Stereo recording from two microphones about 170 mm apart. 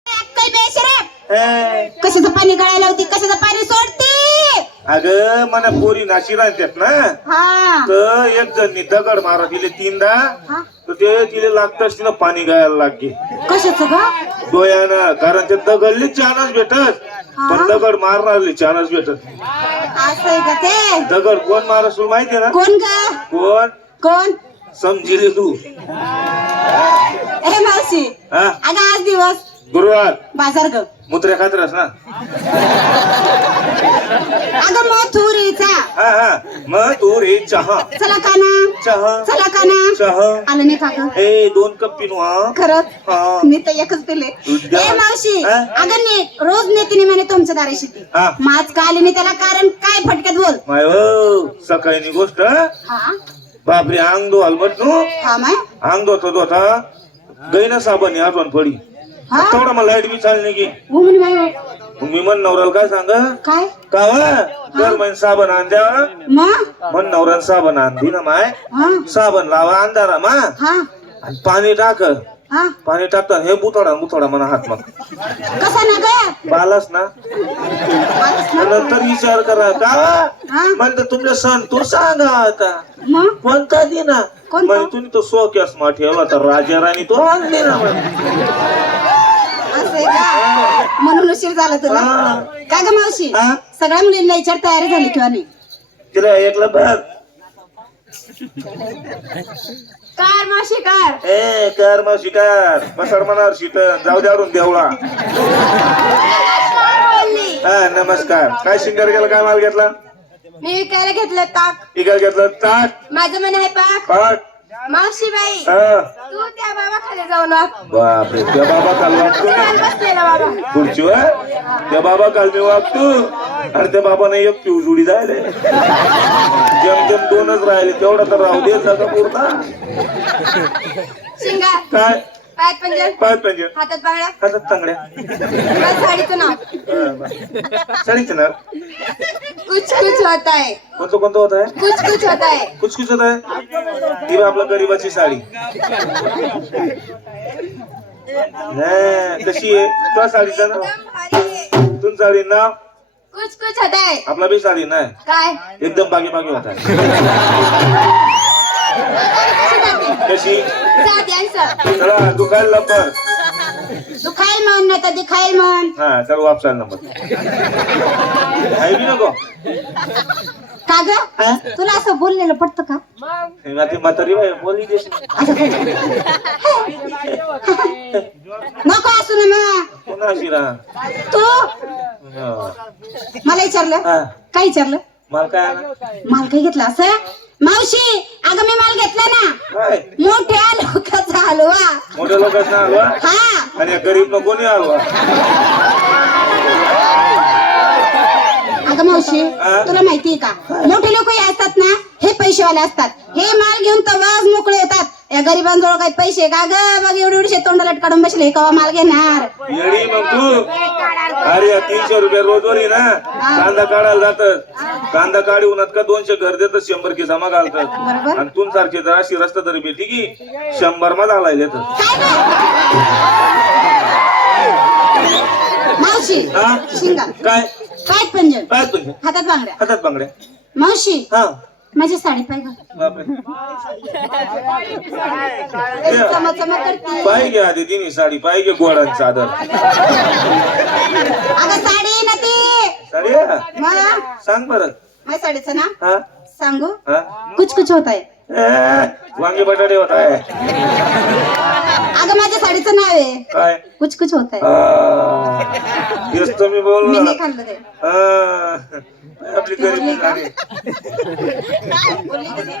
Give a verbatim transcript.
कशाचं पाणी गळायला होती, कशाचं पाणी सोडती? अगं मला पोरी नाशी राहतात ना, तर एक जण दगड मारा दिले तीनदा, तर ते तिला लागताच तिला पाणी गायला लागले. कशाचं ग? डोळ्यानं. कारण ते दगडले चानच भेटत, पण दगड मारणारले चानच भेटत. असं का ते? दगड कोण मार असू माहितीये ना? कोण ग? कोण कोण समजिले तू? ए मावशी, अगं आज दिवस गुरुवार बाजार ग, मुत्र्या खातरस ना? अगं मथुरीचा मथुरीचा चला काना चहा चला काना चहा आलं नाही काका? ए दोन कप पिनू. हा खरंच? मी तर एकच पिले. ए मावशी, अगं नी रोज नेतीने म्हणे तुमच्या दारी शेती, माझ का आली नाही त्याला कारण काय? फटक्यात बोल. माय सकाळी गोष्ट बापरे, अंग दो हलबट नो. हा माय अंग दोता दोता गईना साबण आठवण पडी, तेवढा मला लाईट बी चालली की. मी मन नवऱ्याला काय सांग काय का दर महिन साबण आण द्या. मन नवऱ्याला साबण आणली ना माय, साबण लावा अंधारा मा आणि पाणी टाक. पाणी टाकतात हे बुथोडा बुथोडा म्हणा हात मग कसा ना ग बालास ना. नंतर विचार करा का म्हणतो तुमच्या सण तू सांगा आता कोणता दे ना म्हणजे तुम्ही तो सो कॅस मा ठेवला तर राजा राणी तो आणली ना म्हणून उशीर झाला तुला. काय ग मावशी, सगळ्या मुलींना विचार तयारी झाली किंवा नाही? तिला ऐकलं बघ कार मावशी कार. ए कार मावशी कार पसड मनावर शीतन जाऊ द्यावरून देवळा. हा नमस्कार. काय शिंगार गेला, काय माल घेतला? मी विकायला घेतलं ताक. विकायला घेतलं ताक? माझं मन आहे पाक. पाक मावशी बाई तू त्या बाबा खाली जाऊन वाग. बापरे, त्या बाबा काल वागतो खुर्चीवर? त्या बाबा काल मी वागतो आणि त्या बाबाने एक पिऊ जुडी जायले जम जम दोनच राहिले, तेवढा तर राहू दे सगळं पुरता. शिंगार काय? पायात पंजन पायात पंजन हातात बांगड्या हातात तांगड्या. साडीचं नाव साडीचं नाव कुछ कुछ होता है. कोणतं कोणतं होत आहे? कुछ कुछ होता है. कुछ कुछ होता है ती आपल्या गरीबाची साडी. कशी आहे तुझ्या साडीचं नाव? तुझं साडी नाव कुछ कुछ होता है. आपला बी साडी नाही काय एकदम बागी बागी होता है. कशी चला दुखायला लवकर दुखाईल म्हण नाही तर दिखाईल म्हण. हा चल वापसा नंबर बी नको का ग? तुला असं बोललेलं पटतं का? म्हातारी बाई बोली देश नको असू ना मग. तू मला विचारलं काय विचारलं? माल काय माल काय घेतला असं? मावशी अगं मी माल घेतला ना मोठ्या लोकांचा हलवा. मोठ्या लोकांचा हलवा? हा. आणि गरीब नको नाही हलवा. अगं मावशी तुला माहितीये का मोठे लोक असतात ना हे पैसेवाले असतात, हे माल घेऊन तवाच मोकळे होतात. या गरिबांजवळ काही पैसे का ग? बघ एवढी एवढी तोंडलाट काढून बसले कवा माल घेणार? येडी मग तू. अरे तीनशे रुपये रोजवरी ना कांदा काढायला जातात, कांदा काढी उन्हात का दोनशे घर देतात, शंभर की जमा घालतात आणि तू सारखे जर अशी रस्ता तरी भेटी की शंभर मा झाला येतात. मावशी शिंगा काय? पायात पंजन पायात पंजन हातात बांगड्या हातात बांगड्या. मावशी हा माझी साडी पाय पाय घे आधी तिने साडी पाय घे गोडांची चादर. अगं साडी ना ती साडी सांग परत. माझ्या साडीचं ना सांगू? कुछ कुछ होत आहे. वांगे बटाटे होत आहे. अगं माझ्या साडीचं नाव आहे काय? कुछ कुछ होत आहे. तेच तर मी बोल. मी नाही खाल्लं ते आपली गरीब साडी.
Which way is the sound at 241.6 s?
25° right (ahead or behind).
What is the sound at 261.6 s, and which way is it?
Speech, 60° right (ahead or behind).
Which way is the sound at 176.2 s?
55° right (ahead or behind).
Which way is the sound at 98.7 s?
65° left (ahead or behind).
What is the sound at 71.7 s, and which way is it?
A woman's voice, 20° right (ahead or behind).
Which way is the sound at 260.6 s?
70° left (ahead or behind).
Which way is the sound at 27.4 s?
15° right (ahead or behind).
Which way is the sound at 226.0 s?
20° right (ahead or behind).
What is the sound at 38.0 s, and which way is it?
Speech, 20° right (ahead or behind).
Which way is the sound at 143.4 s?
Centre (ahead or behind).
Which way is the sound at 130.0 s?
65° right (ahead or behind).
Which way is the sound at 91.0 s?
25° right (ahead or behind).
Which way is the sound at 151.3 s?
15° right (ahead or behind).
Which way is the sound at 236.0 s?
20° right (ahead or behind).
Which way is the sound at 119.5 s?
20° right (ahead or behind).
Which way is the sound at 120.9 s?
25° right (ahead or behind).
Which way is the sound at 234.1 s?
65° right (ahead or behind).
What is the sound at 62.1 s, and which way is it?
A child's voice, 25° right (ahead or behind).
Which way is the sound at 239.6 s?
25° left (ahead or behind).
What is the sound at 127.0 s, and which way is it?
A man's voice, 20° right (ahead or behind).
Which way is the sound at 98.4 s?
80° left.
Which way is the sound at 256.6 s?
20° right (ahead or behind).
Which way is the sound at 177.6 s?
25° right (ahead or behind).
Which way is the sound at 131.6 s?
20° right (ahead or behind).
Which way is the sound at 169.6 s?
60° right (ahead or behind).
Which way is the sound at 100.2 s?
20° right (ahead or behind).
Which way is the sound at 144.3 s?
20° right (ahead or behind).